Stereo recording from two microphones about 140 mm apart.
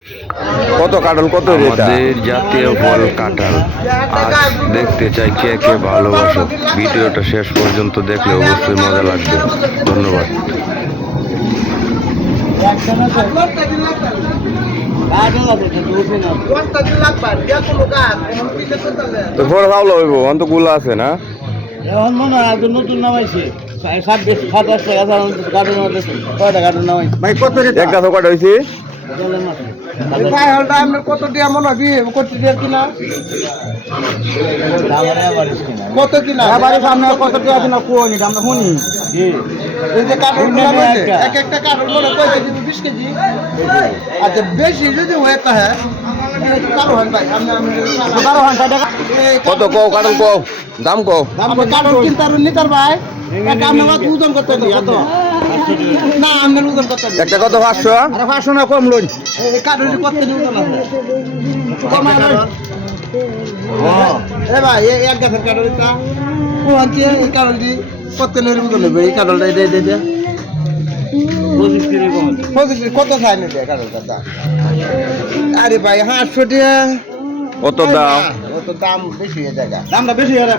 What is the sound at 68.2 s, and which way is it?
A man's voice, 25° right (ahead or behind).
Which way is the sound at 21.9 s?
50° right (ahead or behind).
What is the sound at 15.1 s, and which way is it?
Speech, 35° right (ahead or behind).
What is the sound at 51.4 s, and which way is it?
A man's voice, 40° right (ahead or behind).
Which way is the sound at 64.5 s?
30° right (ahead or behind).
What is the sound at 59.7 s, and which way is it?
Speech, 30° right (ahead or behind).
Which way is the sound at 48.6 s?
35° right (ahead or behind).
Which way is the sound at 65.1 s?
55° right (ahead or behind).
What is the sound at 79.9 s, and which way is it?
A man's voice, 55° right (ahead or behind).